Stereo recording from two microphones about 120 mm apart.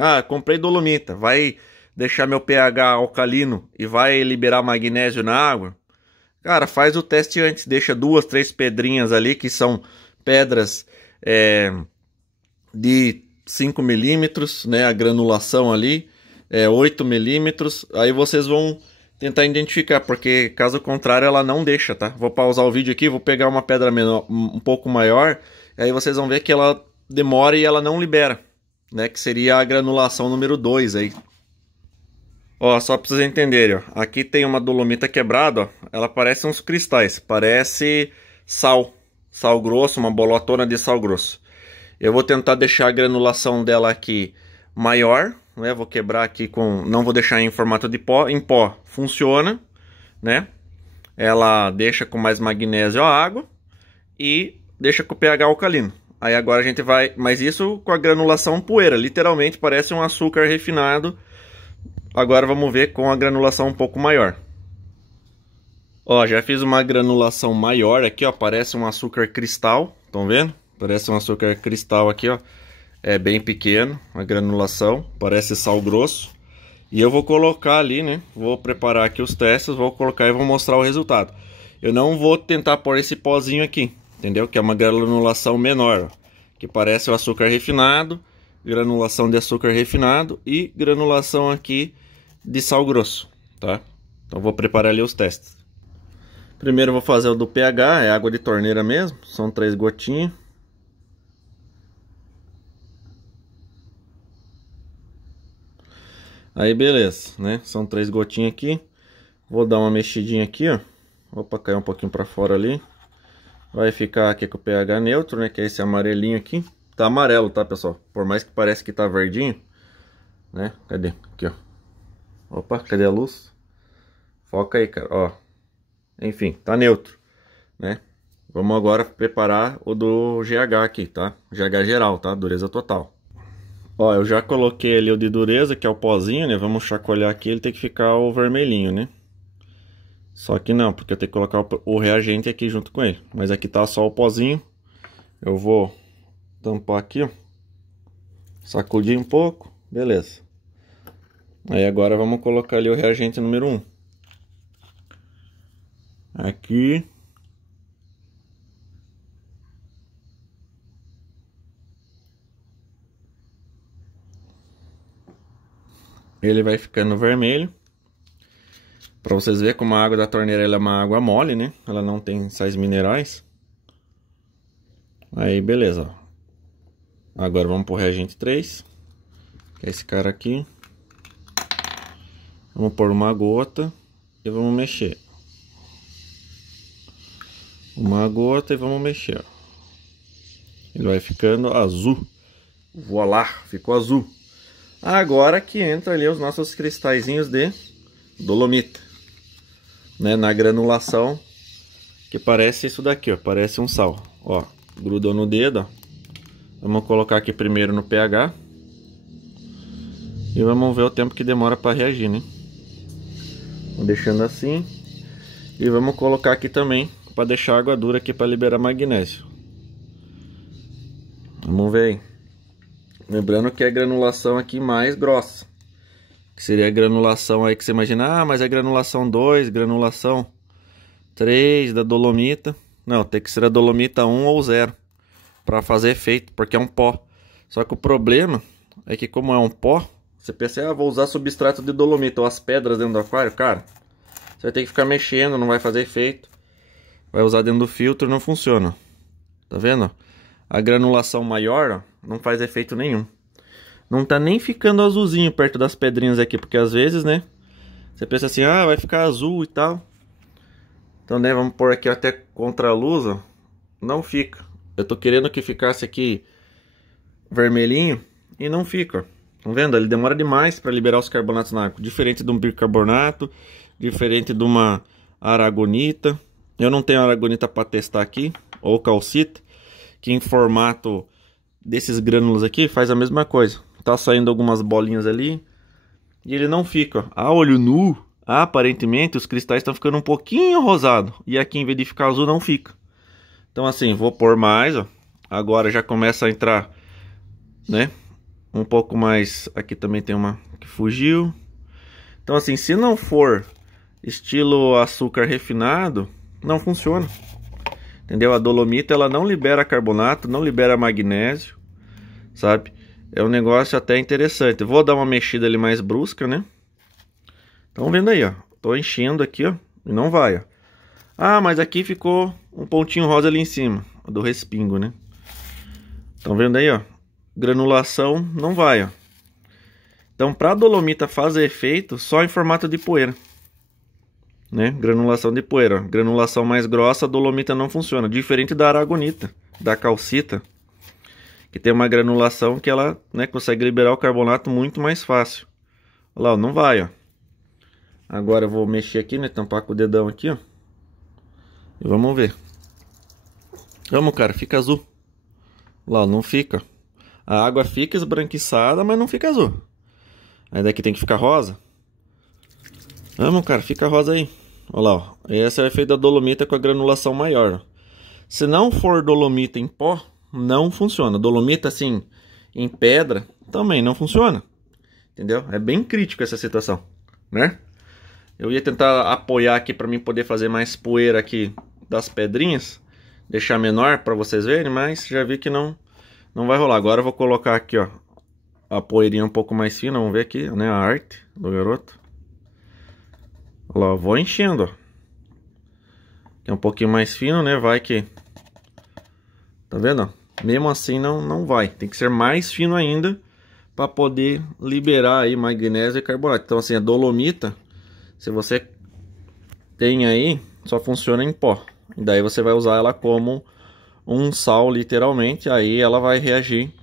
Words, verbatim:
Ah, comprei dolomita, vai deixar meu pH alcalino e vai liberar magnésio na água? Cara, faz o teste antes, deixa duas, três pedrinhas ali, que são pedras é, de cinco milímetros, né, a granulação ali é oito milímetros, aí vocês vão tentar identificar, porque caso contrário ela não deixa, tá? Vou pausar o vídeo aqui, vou pegar uma pedra menor, um pouco maior, aí vocês vão ver que ela demora e ela não libera, né, que seria a granulação número dois aí. Ó, só pra vocês entenderem, ó, aqui tem uma dolomita quebrada, ó, ela parece uns cristais, parece sal, sal grosso, uma bolotona de sal grosso. Eu vou tentar deixar a granulação dela aqui maior, né? Vou quebrar aqui com, não vou deixar em formato de pó, em pó funciona, né? Ela deixa com mais magnésio a água e deixa com o pH alcalino. Aí agora a gente vai, mas isso com a granulação poeira, literalmente parece um açúcar refinado. Agora vamos ver com a granulação um pouco maior. Ó, já fiz uma granulação maior aqui, ó, parece um açúcar cristal, estão vendo? Parece um açúcar cristal aqui, ó. É bem pequeno a granulação, parece sal grosso. E eu vou colocar ali, né? Vou preparar aqui os testes, vou colocar e vou mostrar o resultado. Eu não vou tentar pôr esse pozinho aqui, entendeu? Que é uma granulação menor, ó, que parece o açúcar refinado, granulação de açúcar refinado e granulação aqui de sal grosso, tá? Então vou preparar ali os testes. Primeiro eu vou fazer o do pH, é água de torneira mesmo, são três gotinhas. Aí beleza, né? São três gotinhas aqui. Vou dar uma mexidinha aqui, ó. Opa, caiu um pouquinho pra fora ali. Vai ficar aqui com o pH neutro, né? Que é esse amarelinho aqui. Tá amarelo, tá, pessoal? Por mais que pareça que tá verdinho, né? Cadê? Aqui, ó. Opa, cadê a luz? Foca aí, cara, ó. Enfim, tá neutro, né? Vamos agora preparar o do G H aqui, tá? G H geral, tá? Dureza total. Ó, eu já coloquei ali o de dureza, que é o pozinho, né? Vamos chacoalhar aqui, ele tem que ficar o vermelhinho, né? Só que não, porque eu tenho que colocar o reagente aqui junto com ele. Mas aqui tá só o pozinho. Eu vou tampar aqui, ó. Sacudir um pouco, beleza. Aí agora vamos colocar ali o reagente número um. Aqui. Ele vai ficando vermelho. Para vocês verem como a água da torneira ela é uma água mole, né? Ela não tem sais minerais. Aí beleza. Agora vamos pro reagente três. Que é esse cara aqui. Vamos pôr uma gota e vamos mexer. Uma gota e vamos mexer. Ele vai ficando azul. Voilá, ficou azul. Agora que entra ali os nossos cristalzinhos de dolomita, né? Na granulação, que parece isso daqui, ó. Parece um sal, ó. Grudou no dedo, ó. Vamos colocar aqui primeiro no pH. E vamos ver o tempo que demora para reagir, né? Vou deixando assim. E vamos colocar aqui também para deixar a água dura aqui para liberar magnésio. Vamos ver aí. Lembrando que é a granulação aqui mais grossa. que seria a granulação aí que você imagina, ah, mas é granulação dois, granulação três da dolomita. Não, tem que ser a dolomita um ou zero para fazer efeito, porque é um pó. Só que o problema é que como é um pó, você pensa, ah, vou usar substrato de dolomita ou as pedras dentro do aquário, cara, você vai ter que ficar mexendo, não vai fazer efeito. Vai usar dentro do filtro, não funciona. Tá vendo? A granulação maior, ó, não faz efeito nenhum. Não tá nem ficando azulzinho perto das pedrinhas aqui, porque às vezes, né, você pensa assim, ah, vai ficar azul e tal. Então, né, vamos pôr aqui até contra a luz, ó. Não fica. Eu tô querendo que ficasse aqui vermelhinho e não fica, ó. Tá vendo? Ele demora demais para liberar os carbonatos na água. Diferente de um bicarbonato, diferente de uma aragonita. Eu não tenho aragonita para testar aqui, ou calcita, que em formato desses grânulos aqui faz a mesma coisa. Tá saindo algumas bolinhas ali e ele não fica. A olho nu, aparentemente os cristais estão ficando um pouquinho rosado. E aqui em vez de ficar azul não fica. Então assim, vou pôr mais, ó. Agora já começa a entrar, né, um pouco mais. Aqui também tem uma que fugiu. Então assim, se não for estilo açúcar refinado, não funciona. Entendeu? A dolomita ela não libera carbonato, não libera magnésio, sabe? É um negócio até interessante. Vou dar uma mexida ali mais brusca, né? Estão vendo aí, ó. Tô enchendo aqui, ó. E não vai, ó. Ah, mas aqui ficou um pontinho rosa ali em cima, do respingo, né? Estão vendo aí, ó. Granulação não vai, ó. Então, para a dolomita fazer efeito, só em formato de poeira, né? Granulação de poeira. Granulação mais grossa, a dolomita não funciona. Diferente da aragonita, da calcita, que tem uma granulação que ela, né, consegue liberar o carbonato muito mais fácil. Olha lá, ó, não vai, ó. Agora eu vou mexer aqui, né? Tampar com o dedão aqui, ó. E vamos ver. Vamos, cara, fica azul. Olha lá, não fica. A água fica esbranquiçada, mas não fica azul. Aí daqui tem que ficar rosa. Vamos, cara, fica rosa aí. Olha lá, ó. Esse é o efeito da dolomita com a granulação maior, ó. Se não for dolomita em pó, não funciona. Dolomita assim, em pedra, também não funciona. Entendeu? É bem crítico essa situação, né? Eu ia tentar apoiar aqui para mim poder fazer mais poeira aqui das pedrinhas. Deixar menor para vocês verem, mas já vi que não, não vai rolar. Agora eu vou colocar aqui, ó, a poeirinha um pouco mais fina. Vamos ver aqui, né? A arte do garoto. Olha lá, vou enchendo, ó. Que é um pouquinho mais fino, né? Vai que... Tá vendo? Mesmo assim não, não vai. Tem que ser mais fino ainda para poder liberar aí magnésio e carbonato. Então assim, a dolomita, se você tem aí, só funciona em pó. E daí você vai usar ela como um sal, literalmente. Aí ela vai reagir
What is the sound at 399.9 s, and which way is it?
Speech, 30° left (ahead or behind).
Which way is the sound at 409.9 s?
35° right (ahead or behind).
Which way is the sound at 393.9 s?
15° left (ahead or behind).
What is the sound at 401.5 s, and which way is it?
Speech, 20° left (ahead or behind).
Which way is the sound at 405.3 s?
40° left (ahead or behind).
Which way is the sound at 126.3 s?
5° right (ahead or behind).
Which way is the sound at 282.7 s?
50° right (ahead or behind).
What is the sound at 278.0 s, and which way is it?
Speech, 80° right.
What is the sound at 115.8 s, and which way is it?
Speech, 40° right (ahead or behind).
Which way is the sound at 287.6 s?
5° left (ahead or behind).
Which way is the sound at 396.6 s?
10° left (ahead or behind).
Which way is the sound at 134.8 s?
85° right.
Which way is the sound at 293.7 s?
40° left (ahead or behind).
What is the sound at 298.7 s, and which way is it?
Speech, 5° left (ahead or behind).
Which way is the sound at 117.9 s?
30° right (ahead or behind).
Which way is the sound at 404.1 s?
90° left.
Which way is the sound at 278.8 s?
90° right.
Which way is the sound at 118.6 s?
45° right (ahead or behind).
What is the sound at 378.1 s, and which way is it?
Speech, 10° left (ahead or behind).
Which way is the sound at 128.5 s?
35° right (ahead or behind).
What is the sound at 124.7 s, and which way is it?
Speech, 30° right (ahead or behind).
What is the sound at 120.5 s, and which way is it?
Speech, 35° right (ahead or behind).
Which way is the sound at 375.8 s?
10° right (ahead or behind).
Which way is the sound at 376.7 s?
15° left (ahead or behind).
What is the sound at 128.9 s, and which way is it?
Speech, 50° right (ahead or behind).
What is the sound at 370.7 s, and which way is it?
Speech, 60° right (ahead or behind).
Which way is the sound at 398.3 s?
5° left (ahead or behind).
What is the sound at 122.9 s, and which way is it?
Speech, 35° right (ahead or behind).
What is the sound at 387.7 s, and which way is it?
Speech, 20° left (ahead or behind).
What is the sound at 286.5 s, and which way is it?
Speech, 5° right (ahead or behind).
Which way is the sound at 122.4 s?
20° right (ahead or behind).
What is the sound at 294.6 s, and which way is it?
Speech, centre (ahead or behind).